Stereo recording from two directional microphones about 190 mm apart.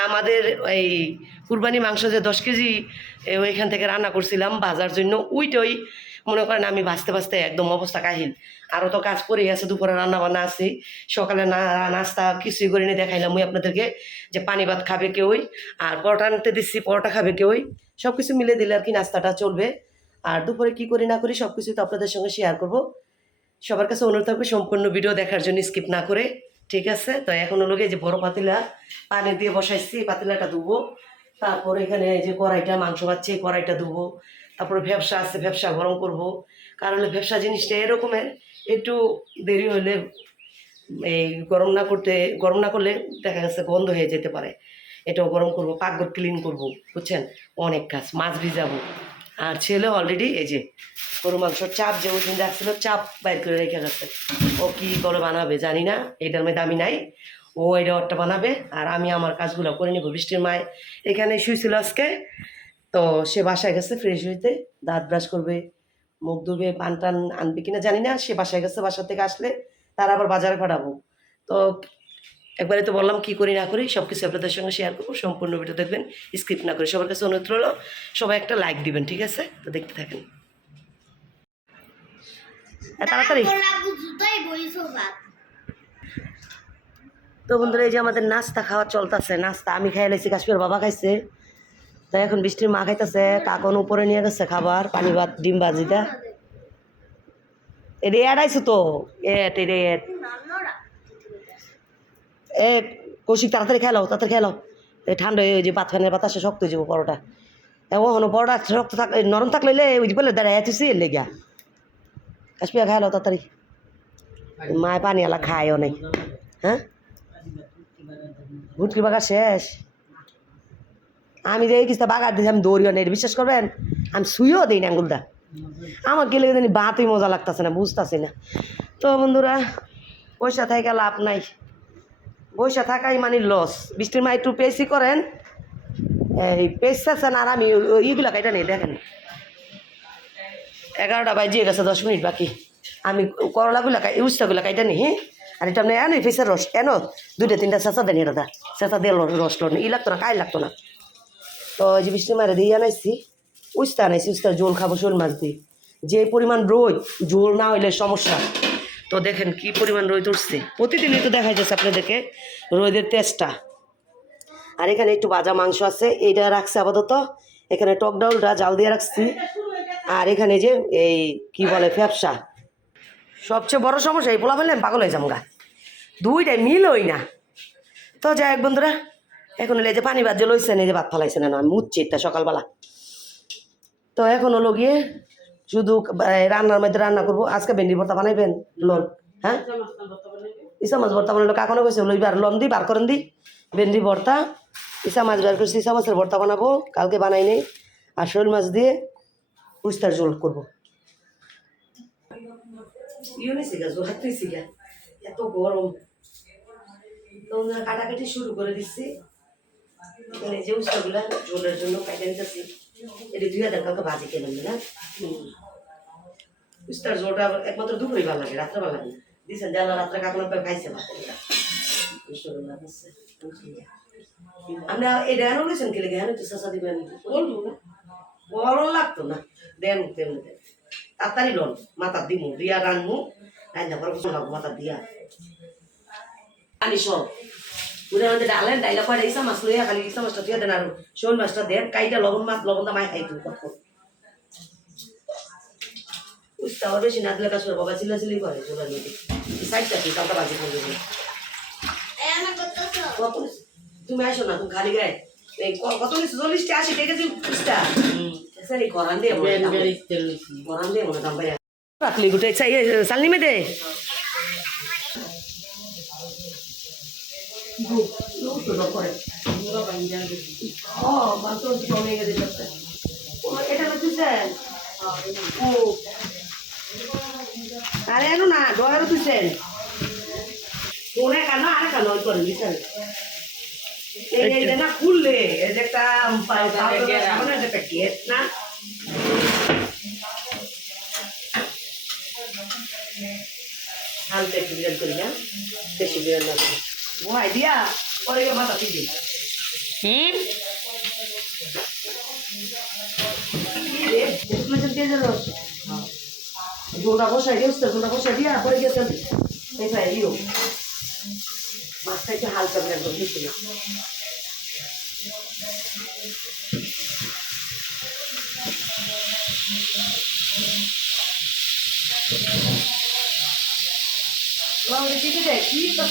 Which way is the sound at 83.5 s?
50° left (ahead or behind).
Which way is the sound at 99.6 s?
Centre (ahead or behind).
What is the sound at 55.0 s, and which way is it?
Speech, 5° right (ahead or behind).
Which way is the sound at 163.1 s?
5° left (ahead or behind).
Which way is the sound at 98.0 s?
35° left (ahead or behind).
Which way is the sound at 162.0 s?
10° left (ahead or behind).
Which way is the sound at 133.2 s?
20° left (ahead or behind).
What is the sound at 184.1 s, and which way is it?
Speech, 5° right (ahead or behind).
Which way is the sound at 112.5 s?
25° left (ahead or behind).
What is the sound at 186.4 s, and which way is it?
Speech, centre (ahead or behind).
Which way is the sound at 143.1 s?
5° right (ahead or behind).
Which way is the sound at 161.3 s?
30° left (ahead or behind).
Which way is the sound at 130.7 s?
20° left (ahead or behind).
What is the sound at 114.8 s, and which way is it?
A man's voice, 5° left (ahead or behind).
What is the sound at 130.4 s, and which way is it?
A man's voice, 10° left (ahead or behind).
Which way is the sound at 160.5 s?
10° left (ahead or behind).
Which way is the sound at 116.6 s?
20° left (ahead or behind).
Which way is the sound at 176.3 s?
10° left (ahead or behind).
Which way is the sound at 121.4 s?
15° left (ahead or behind).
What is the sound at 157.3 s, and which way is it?
Speech, 20° left (ahead or behind).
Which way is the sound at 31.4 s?
15° right (ahead or behind).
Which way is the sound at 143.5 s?
15° left (ahead or behind).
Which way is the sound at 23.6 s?
Centre (ahead or behind).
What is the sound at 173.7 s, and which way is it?
Speech, 5° left (ahead or behind).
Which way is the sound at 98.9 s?
10° left (ahead or behind).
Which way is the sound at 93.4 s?
15° left (ahead or behind).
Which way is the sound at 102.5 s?
25° left (ahead or behind).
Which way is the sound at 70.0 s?
Centre (ahead or behind).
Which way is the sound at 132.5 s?
10° left (ahead or behind).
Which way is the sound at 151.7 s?
10° left (ahead or behind).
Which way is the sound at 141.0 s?
15° left (ahead or behind).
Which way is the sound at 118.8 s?
15° left (ahead or behind).